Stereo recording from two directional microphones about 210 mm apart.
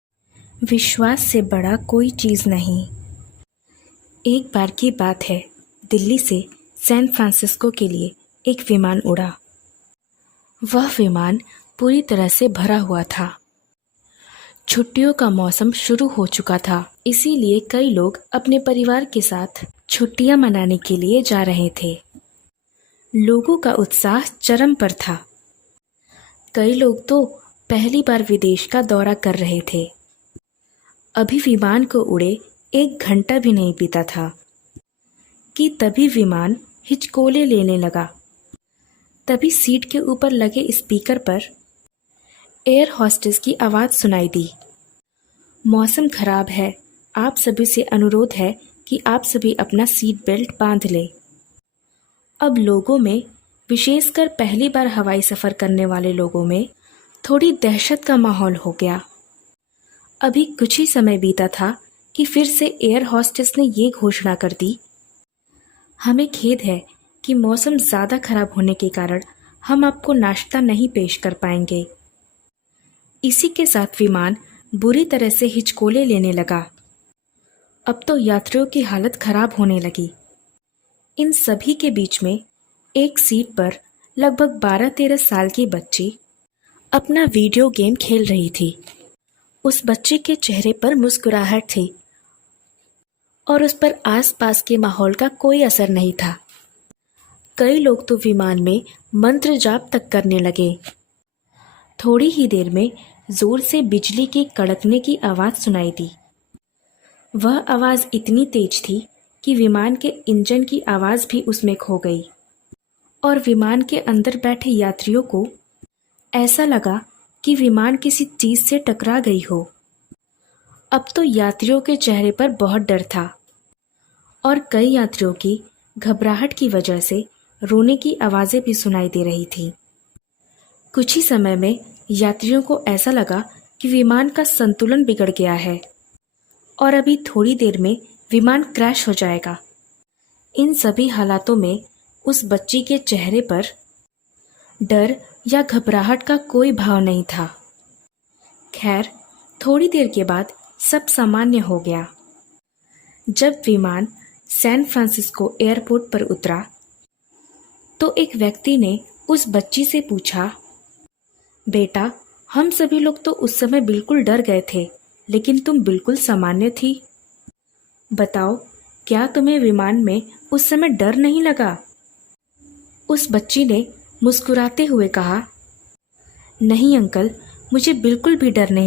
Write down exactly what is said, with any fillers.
विश्वास से बड़ा कोई चीज़ नहीं। एक बार की बात है, दिल्ली से सैन फ्रांसिस्को के लिए एक विमान उड़ा। वह विमान पूरी तरह से भरा हुआ था। छुट्टियों का मौसम शुरू हो चुका था, इसीलिए कई लोग अपने परिवार के साथ छुट्टियां मनाने के लिए जा रहे थे। लोगों का उत्साह चरम पर था। कई लोग तो पहली बार विदेश का दौरा कर रहे थे। अभी विमान को उड़े एक घंटा भी नहीं बीता था कि तभी विमान हिचकोले लेने लगा। तभी सीट के ऊपर लगे स्पीकर पर एयर होस्टेस की आवाज़ सुनाई दी। मौसम खराब है, आप सभी से अनुरोध है कि आप सभी अपना सीट बेल्ट बांध लें। अब लोगों में, विशेषकर पहली बार हवाई सफ़र करने वाले लोगों में थोड़ी दहशत का माहौल हो गया। अभी कुछ ही समय बीता था कि फिर से एयर होस्टेस ने ये घोषणा कर दी, हमें खेद है कि मौसम ज़्यादा खराब होने के कारण हम आपको नाश्ता नहीं पेश कर पाएंगे। इसी के साथ विमान बुरी तरह से हिचकोले लेने लगा। अब तो यात्रियों की हालत खराब होने लगी। इन सभी के बीच में एक सीट पर लगभग बारह तेरह साल की बच्ची अपना वीडियो गेम खेल रही थी। उस बच्चे के चेहरे पर मुस्कुराहट थी और उस पर आसपास के माहौल का कोई असर नहीं था। कई लोग तो विमान में मंत्र जाप तक करने लगे। थोड़ी ही देर में जोर से बिजली के कड़कने की आवाज़ सुनाई दी। वह आवाज़ इतनी तेज थी कि विमान के इंजन की आवाज़ भी उसमें खो गई और विमान के अंदर बैठे यात्रियों को ऐसा लगा कि विमान किसी चीज़ से टकरा गई हो। अब तो यात्रियों के चेहरे पर बहुत डर था और कई यात्रियों की घबराहट की वजह से रोने की आवाज़ें भी सुनाई दे रही थी। कुछ ही समय में यात्रियों को ऐसा लगा कि विमान का संतुलन बिगड़ गया है और अभी थोड़ी देर में विमान क्रैश हो जाएगा। इन सभी हालातों में उस बच्ची के चेहरे पर डर या घबराहट का कोई भाव नहीं था। खैर, थोड़ी देर के बाद सब सामान्य हो गया। जब विमान सैन फ्रांसिस्को एयरपोर्ट पर उतरा तो एक व्यक्ति ने उस बच्ची से पूछा, बेटा, हम सभी लोग तो उस समय बिल्कुल डर गए थे, लेकिन तुम बिल्कुल सामान्य थी। बताओ, क्या तुम्हें विमान में उस समय डर नहीं लगा? उस बच्ची ने मुस्कुराते हुए कहा, नहीं अंकल, मुझे बिल्कुल भी डर नहीं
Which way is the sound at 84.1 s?
50° left (ahead or behind).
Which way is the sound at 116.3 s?
50° left (ahead or behind).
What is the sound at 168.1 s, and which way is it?
A woman's voice, 50° left (ahead or behind).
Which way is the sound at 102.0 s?
50° left (ahead or behind).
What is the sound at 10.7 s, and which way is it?
Speech, 50° left (ahead or behind).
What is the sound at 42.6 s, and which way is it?
A woman's voice, 50° left (ahead or behind).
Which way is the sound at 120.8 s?
50° left (ahead or behind).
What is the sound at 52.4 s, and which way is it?
Speech, 50° left (ahead or behind).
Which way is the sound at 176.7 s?
50° left (ahead or behind).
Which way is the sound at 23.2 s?
50° left (ahead or behind).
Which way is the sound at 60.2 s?
50° left (ahead or behind).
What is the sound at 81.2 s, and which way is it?
Speech, 55° left (ahead or behind).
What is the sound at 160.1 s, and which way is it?
A woman's voice, 50° left (ahead or behind).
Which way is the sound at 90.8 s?
50° left (ahead or behind).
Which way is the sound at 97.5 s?
55° left (ahead or behind).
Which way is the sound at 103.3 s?
50° left (ahead or behind).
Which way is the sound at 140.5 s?
55° left (ahead or behind).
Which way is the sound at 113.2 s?
50° left (ahead or behind).